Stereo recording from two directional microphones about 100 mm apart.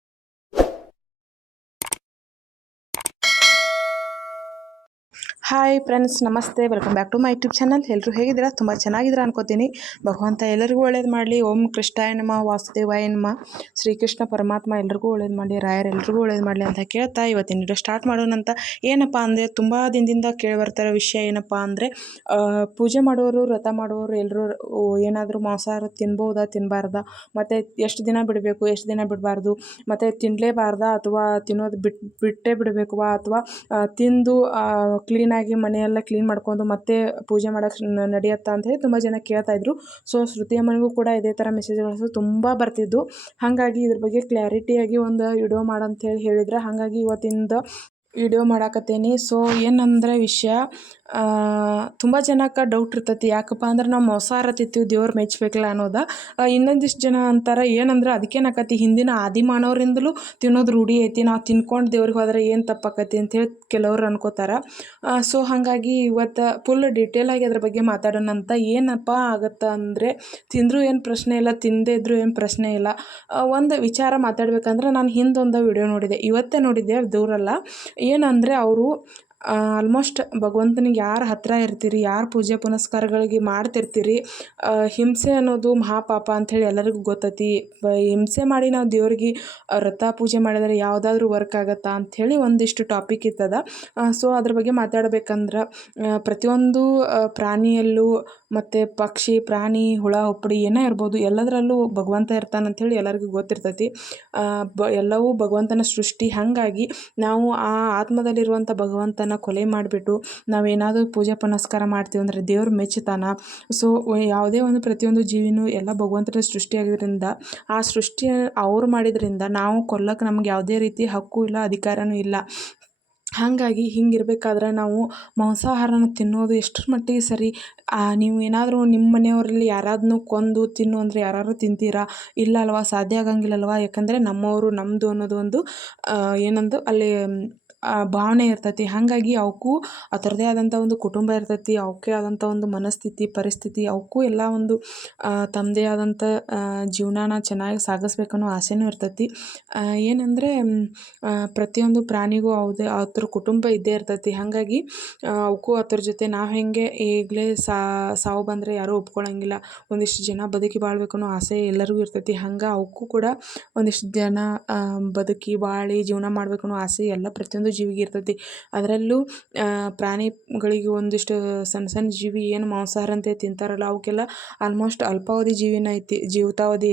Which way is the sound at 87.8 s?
40° right (ahead or behind).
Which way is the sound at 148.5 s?
25° right (ahead or behind).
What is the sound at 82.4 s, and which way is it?
Speech, 50° right (ahead or behind).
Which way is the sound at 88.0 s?
25° right (ahead or behind).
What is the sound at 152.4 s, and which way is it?
Speech, 45° right (ahead or behind).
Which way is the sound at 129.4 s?
25° right (ahead or behind).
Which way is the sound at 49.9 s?
35° right (ahead or behind).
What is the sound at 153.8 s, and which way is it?
Speech, 30° right (ahead or behind).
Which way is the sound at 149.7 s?
50° right (ahead or behind).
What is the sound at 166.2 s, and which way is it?
Speech, 20° right (ahead or behind).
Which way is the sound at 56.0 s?
45° right (ahead or behind).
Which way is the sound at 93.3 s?
20° right (ahead or behind).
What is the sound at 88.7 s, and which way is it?
Speech, 30° right (ahead or behind).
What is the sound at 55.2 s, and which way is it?
Speech, 25° right (ahead or behind).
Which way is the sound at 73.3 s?
20° right (ahead or behind).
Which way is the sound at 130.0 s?
15° right (ahead or behind).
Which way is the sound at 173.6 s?
45° right (ahead or behind).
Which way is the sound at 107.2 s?
10° right (ahead or behind).